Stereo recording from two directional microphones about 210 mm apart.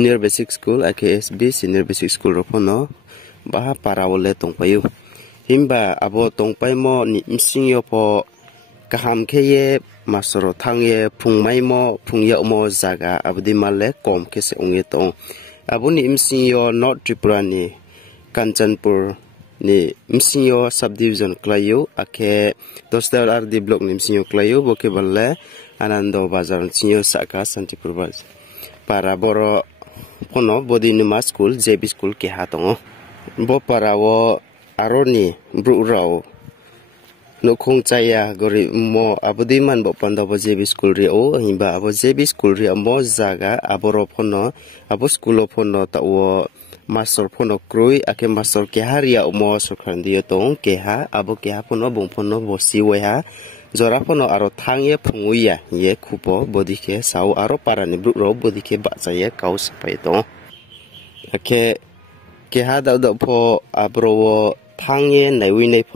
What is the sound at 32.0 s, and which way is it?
Speech, 10° left (ahead or behind).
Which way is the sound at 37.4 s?
45° left (ahead or behind).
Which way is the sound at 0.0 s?
45° left (ahead or behind).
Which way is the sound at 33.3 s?
40° left (ahead or behind).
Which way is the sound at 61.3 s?
35° left (ahead or behind).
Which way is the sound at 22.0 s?
45° left (ahead or behind).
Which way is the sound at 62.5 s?
45° left (ahead or behind).